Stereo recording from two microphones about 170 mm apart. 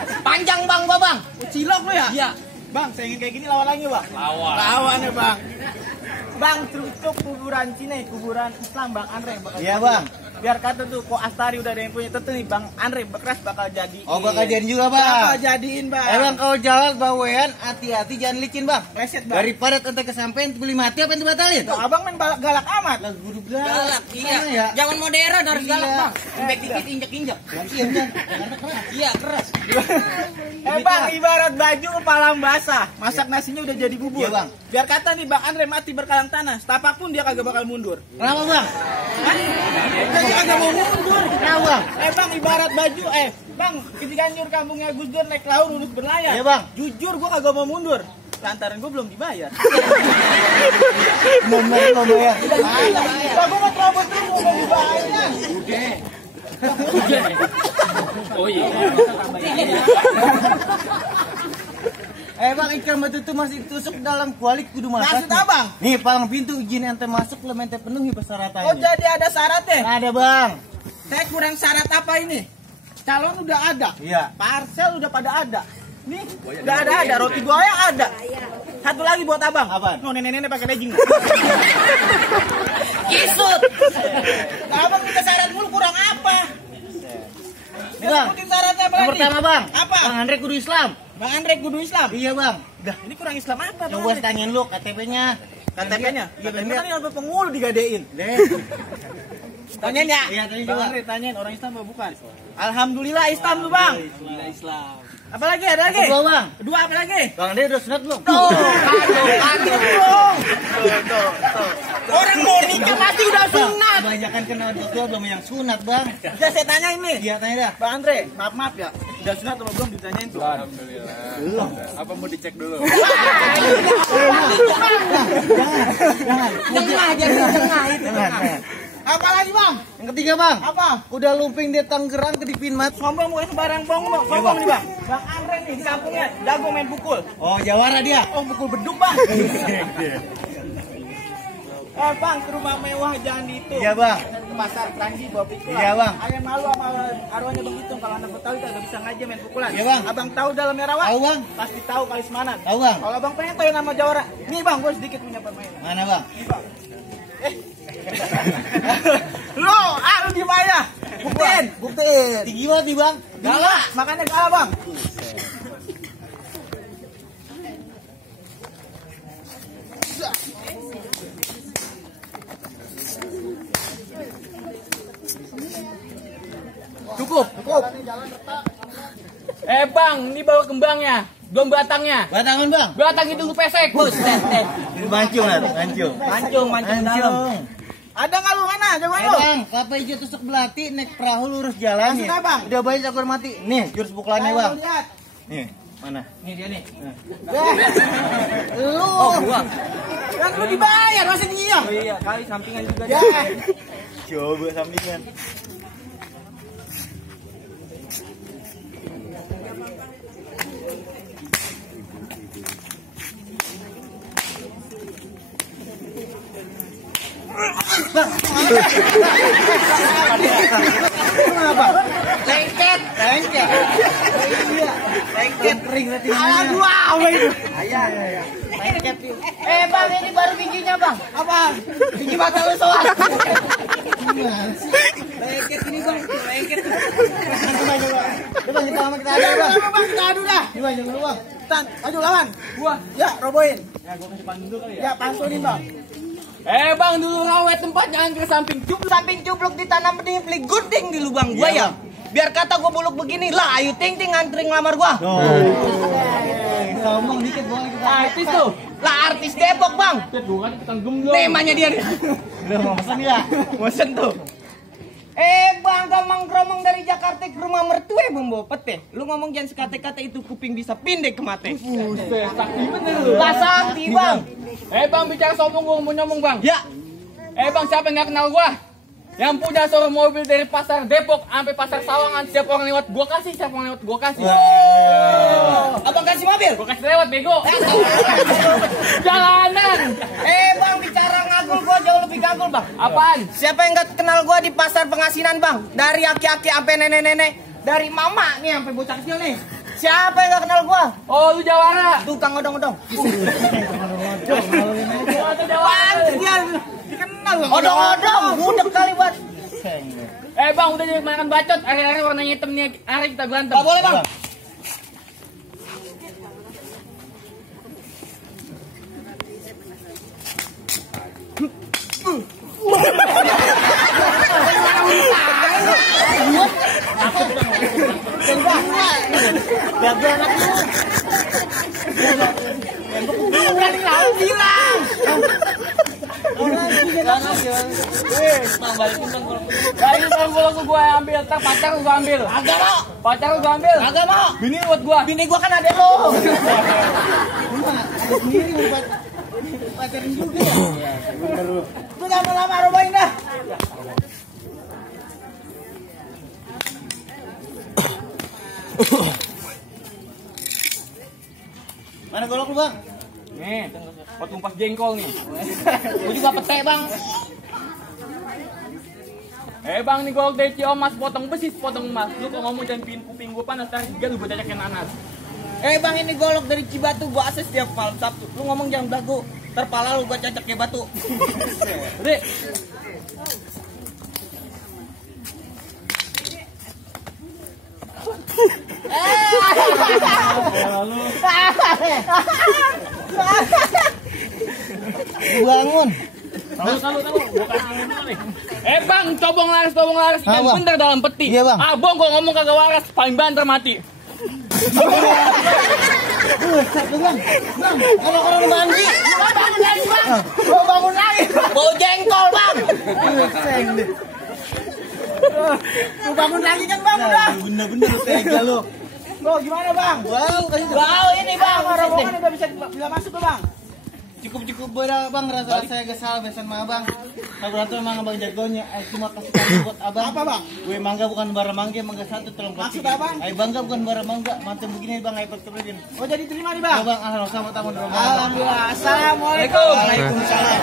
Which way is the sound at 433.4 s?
25° left (ahead or behind).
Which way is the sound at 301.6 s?
10° right (ahead or behind).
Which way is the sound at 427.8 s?
35° left (ahead or behind).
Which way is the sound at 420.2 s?
30° left (ahead or behind).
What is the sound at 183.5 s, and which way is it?
Speech, 40° right (ahead or behind).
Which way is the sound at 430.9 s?
30° left (ahead or behind).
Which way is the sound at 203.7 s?
25° left (ahead or behind).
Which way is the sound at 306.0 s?
5° right (ahead or behind).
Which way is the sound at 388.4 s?
30° left (ahead or behind).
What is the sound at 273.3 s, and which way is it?
A woman's voice, centre (ahead or behind).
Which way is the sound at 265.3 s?
45° left (ahead or behind).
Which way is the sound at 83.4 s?
5° right (ahead or behind).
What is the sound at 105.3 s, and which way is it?
A man's voice, 15° left (ahead or behind).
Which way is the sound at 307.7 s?
25° left (ahead or behind).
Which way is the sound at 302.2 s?
25° left (ahead or behind).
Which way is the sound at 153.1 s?
20° left (ahead or behind).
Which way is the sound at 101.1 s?
10° left (ahead or behind).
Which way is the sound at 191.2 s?
40° left (ahead or behind).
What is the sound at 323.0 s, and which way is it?
Speech, 40° left (ahead or behind).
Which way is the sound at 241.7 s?
30° right (ahead or behind).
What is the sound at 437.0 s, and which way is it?
Speech, 30° left (ahead or behind).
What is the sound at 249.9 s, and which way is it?
Speech, 20° left (ahead or behind).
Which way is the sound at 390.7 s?
25° left (ahead or behind).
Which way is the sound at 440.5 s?
55° left (ahead or behind).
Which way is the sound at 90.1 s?
5° left (ahead or behind).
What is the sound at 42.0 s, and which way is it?
A man's voice, 55° left (ahead or behind).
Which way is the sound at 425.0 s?
35° left (ahead or behind).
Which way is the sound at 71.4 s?
60° left (ahead or behind).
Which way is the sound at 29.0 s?
25° right (ahead or behind).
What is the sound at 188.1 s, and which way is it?
Speech, 10° right (ahead or behind).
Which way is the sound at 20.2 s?
30° right (ahead or behind).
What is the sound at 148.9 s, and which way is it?
Speech, 15° left (ahead or behind).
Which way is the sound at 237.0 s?
65° left (ahead or behind).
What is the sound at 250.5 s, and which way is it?
A man's voice, centre (ahead or behind).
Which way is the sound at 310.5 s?
30° left (ahead or behind).